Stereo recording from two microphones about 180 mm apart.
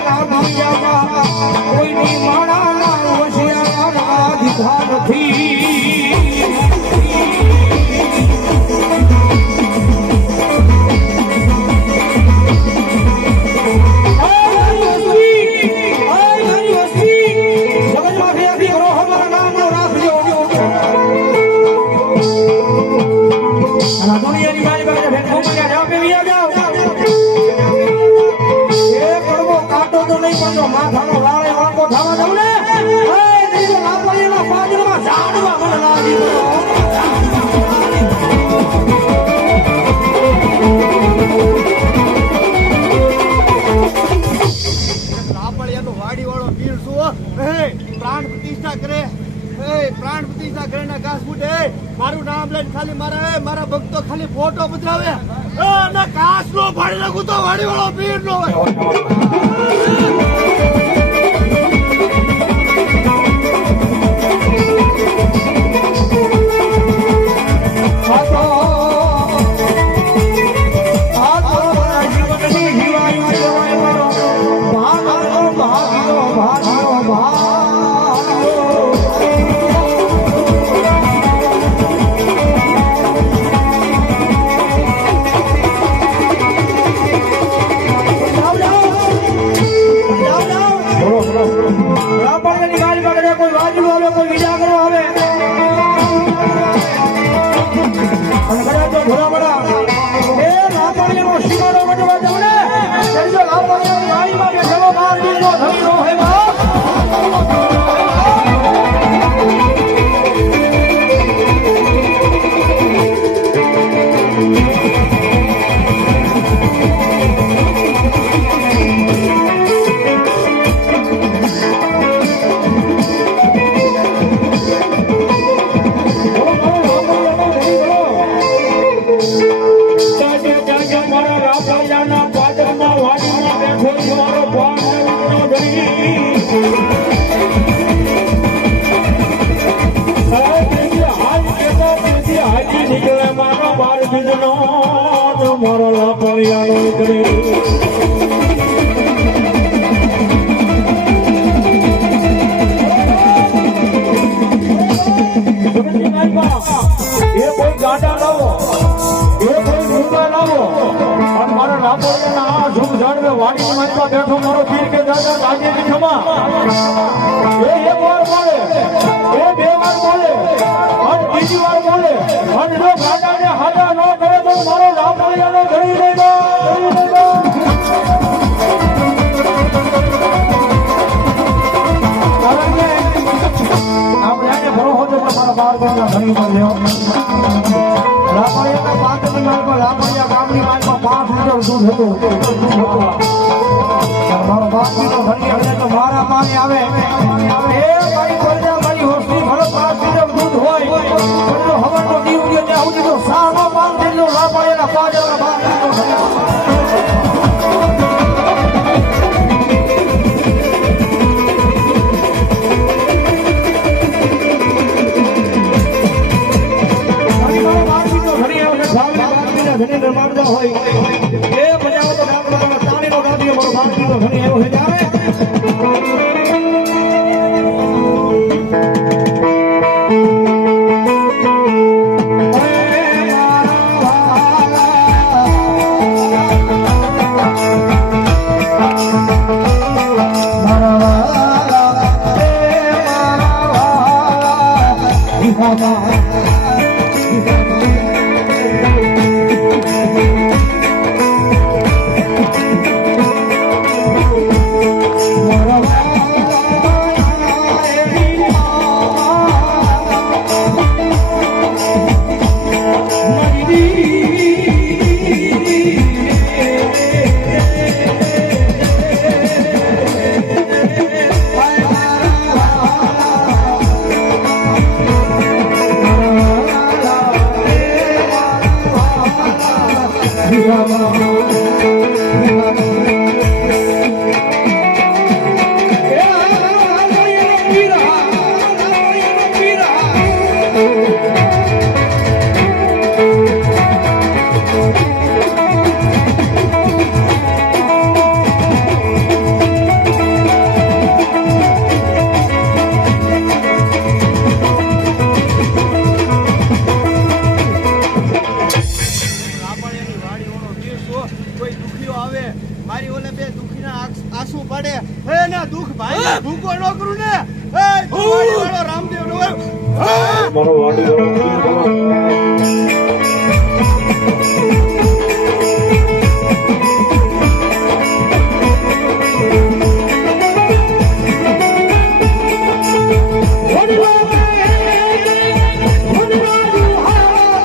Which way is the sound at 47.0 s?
10° right (ahead or behind).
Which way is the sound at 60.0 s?
45° left (ahead or behind).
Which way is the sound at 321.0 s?
45° left (ahead or behind).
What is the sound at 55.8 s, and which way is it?
Speech, 10° right (ahead or behind).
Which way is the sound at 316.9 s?
Centre (ahead or behind).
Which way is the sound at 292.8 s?
55° left (ahead or behind).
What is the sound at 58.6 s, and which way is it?
Speech, 45° left (ahead or behind).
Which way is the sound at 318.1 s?
15° right (ahead or behind).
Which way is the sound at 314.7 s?
Centre (ahead or behind).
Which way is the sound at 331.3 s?
45° left (ahead or behind).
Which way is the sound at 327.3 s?
50° left (ahead or behind).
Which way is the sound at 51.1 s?
10° right (ahead or behind).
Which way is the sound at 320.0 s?
Centre (ahead or behind).